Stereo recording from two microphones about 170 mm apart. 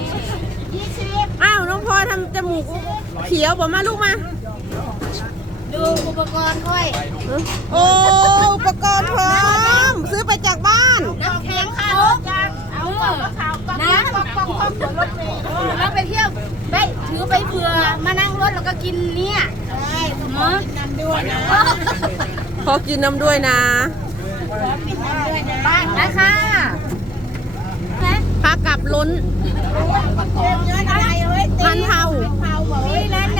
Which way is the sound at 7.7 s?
25° right (ahead or behind).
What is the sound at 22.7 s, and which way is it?
Speech, 10° right (ahead or behind).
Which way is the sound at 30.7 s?
15° right (ahead or behind).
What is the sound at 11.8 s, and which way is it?
Vehicle, 5° right (ahead or behind).